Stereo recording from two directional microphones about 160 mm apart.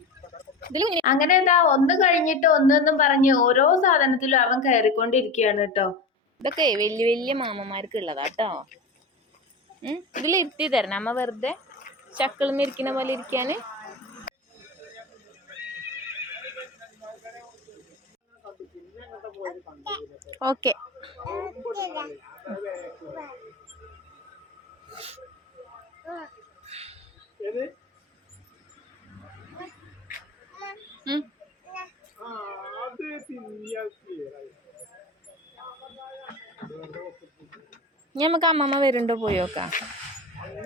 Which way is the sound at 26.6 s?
40° right (ahead or behind).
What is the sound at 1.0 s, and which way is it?
A woman's voice, 55° left (ahead or behind).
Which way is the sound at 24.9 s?
35° right (ahead or behind).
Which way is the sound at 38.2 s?
30° right (ahead or behind).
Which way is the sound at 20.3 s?
25° right (ahead or behind).